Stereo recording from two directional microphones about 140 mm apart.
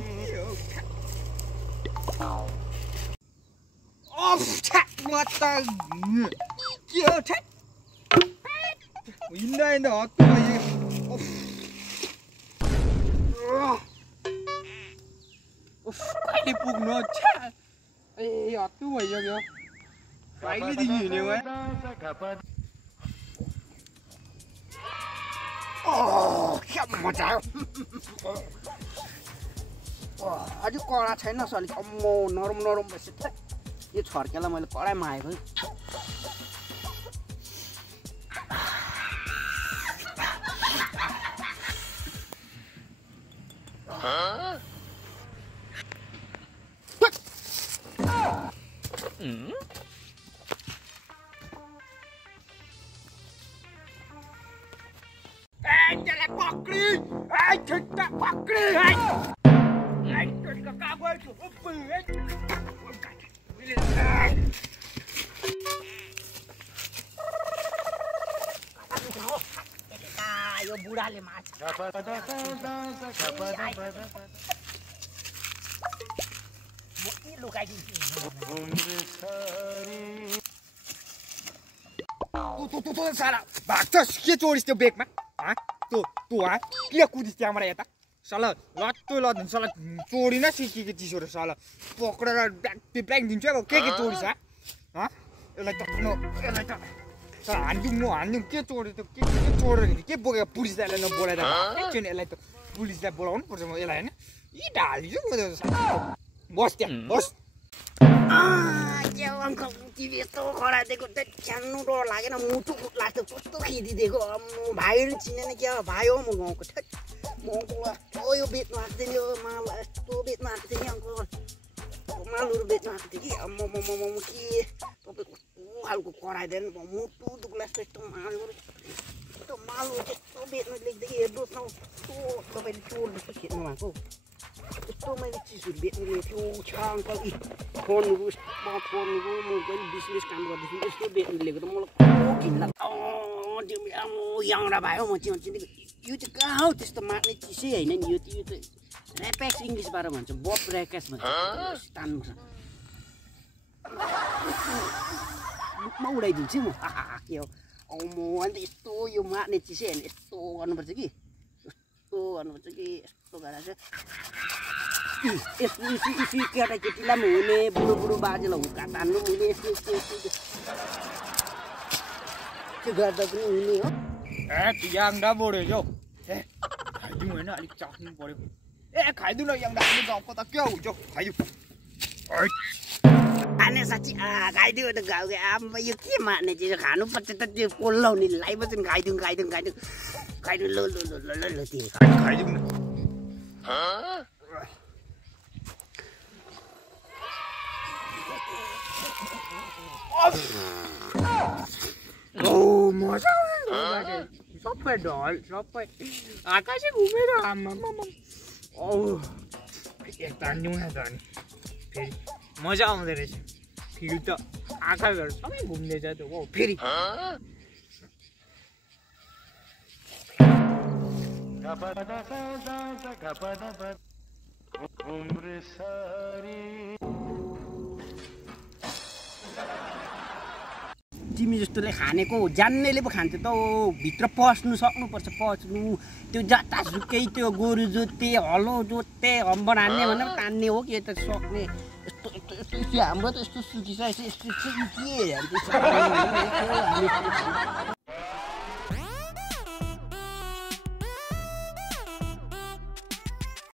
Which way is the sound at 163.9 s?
Centre (ahead or behind).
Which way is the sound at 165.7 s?
Centre (ahead or behind).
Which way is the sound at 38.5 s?
15° right (ahead or behind).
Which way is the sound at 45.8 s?
Centre (ahead or behind).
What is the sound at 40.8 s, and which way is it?
Music, centre (ahead or behind).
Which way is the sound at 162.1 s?
15° right (ahead or behind).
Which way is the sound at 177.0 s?
15° right (ahead or behind).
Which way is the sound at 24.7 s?
Centre (ahead or behind).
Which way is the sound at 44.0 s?
Centre (ahead or behind).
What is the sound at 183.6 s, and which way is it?
Speech, 20° right (ahead or behind).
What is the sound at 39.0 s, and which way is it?
Music, centre (ahead or behind).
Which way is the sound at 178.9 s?
15° right (ahead or behind).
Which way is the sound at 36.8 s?
Centre (ahead or behind).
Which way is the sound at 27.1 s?
Centre (ahead or behind).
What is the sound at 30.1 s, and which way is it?
Speech, 5° right (ahead or behind).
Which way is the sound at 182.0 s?
Centre (ahead or behind).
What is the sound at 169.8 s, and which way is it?
Goat, centre (ahead or behind).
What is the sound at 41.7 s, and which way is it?
Music, 20° right (ahead or behind).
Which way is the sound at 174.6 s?
10° right (ahead or behind).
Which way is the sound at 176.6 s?
Centre (ahead or behind).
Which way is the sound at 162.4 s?
5° right (ahead or behind).